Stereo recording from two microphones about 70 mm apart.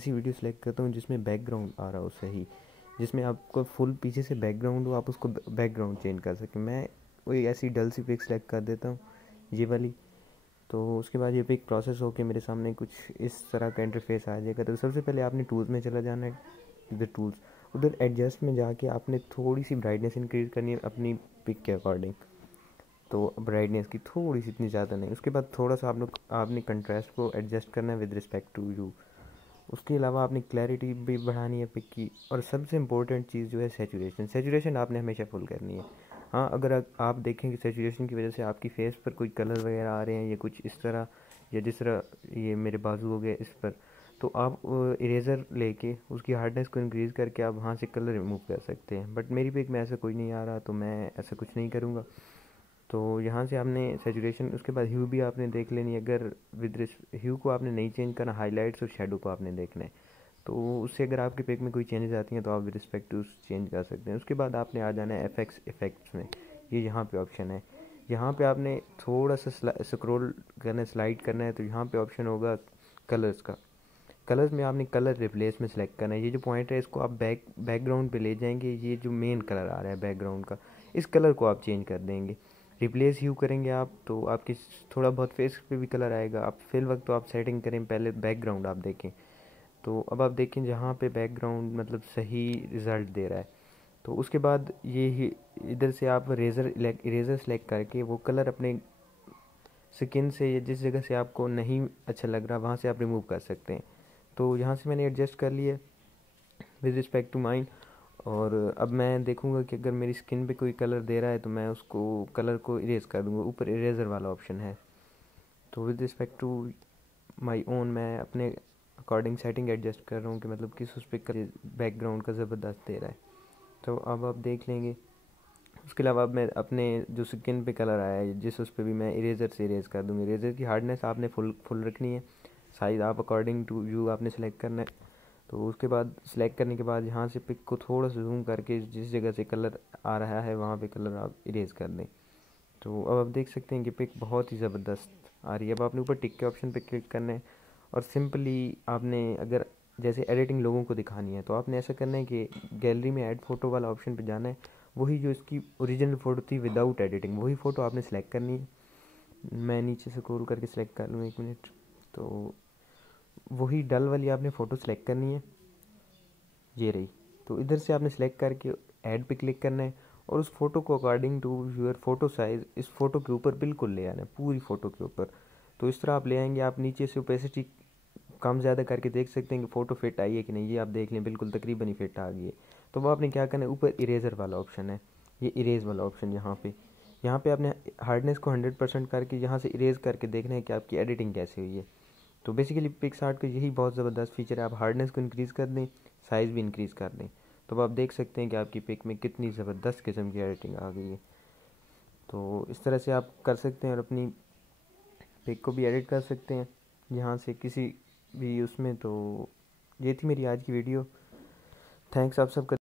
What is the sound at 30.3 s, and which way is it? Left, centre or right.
Speech, left.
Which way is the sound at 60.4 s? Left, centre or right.
Left.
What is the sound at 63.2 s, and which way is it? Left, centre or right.
Speech, left.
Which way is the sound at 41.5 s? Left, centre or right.
Centre.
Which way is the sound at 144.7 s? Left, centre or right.
Left.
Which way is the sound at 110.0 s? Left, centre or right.
Centre.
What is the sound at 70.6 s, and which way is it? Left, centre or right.
Speech, left.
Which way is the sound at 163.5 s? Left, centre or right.
Left.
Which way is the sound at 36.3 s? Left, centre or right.
Left.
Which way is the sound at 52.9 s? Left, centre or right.
Left.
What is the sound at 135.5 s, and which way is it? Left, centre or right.
Speech, left.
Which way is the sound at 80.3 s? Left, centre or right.
Left.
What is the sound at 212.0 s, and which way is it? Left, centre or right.
Speech, left.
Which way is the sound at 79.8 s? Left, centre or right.
Centre.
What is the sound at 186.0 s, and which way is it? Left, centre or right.
Speech, left.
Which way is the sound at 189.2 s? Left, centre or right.
Left.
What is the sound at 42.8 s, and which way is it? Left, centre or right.
Speech, left.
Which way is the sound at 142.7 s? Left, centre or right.
Left.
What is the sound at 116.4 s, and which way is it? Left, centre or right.
Speech, left.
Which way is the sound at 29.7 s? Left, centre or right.
Left.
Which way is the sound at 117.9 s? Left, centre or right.
Left.